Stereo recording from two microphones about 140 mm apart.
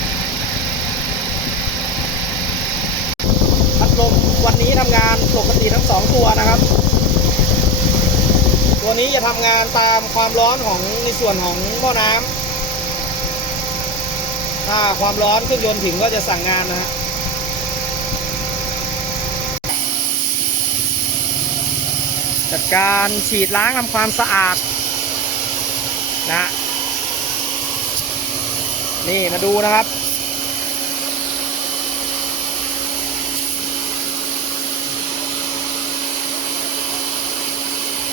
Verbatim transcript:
พัดลมวันนี้ทำงานปกติทั้งสองตัวนะครับตัวนี้จะทำงานตามความร้อนของในส่วนของหม้อน้ำถ้าความร้อนเครื่องยนต์ถึงก็จะสั่งงานนะฮะจัดการฉีดล้างทำความสะอาดนะนี่มาดูนะครับ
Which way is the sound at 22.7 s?
15° left (ahead or behind).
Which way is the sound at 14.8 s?
35° left (ahead or behind).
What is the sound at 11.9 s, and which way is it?
Speech, 35° left (ahead or behind).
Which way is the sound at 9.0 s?
35° left (ahead or behind).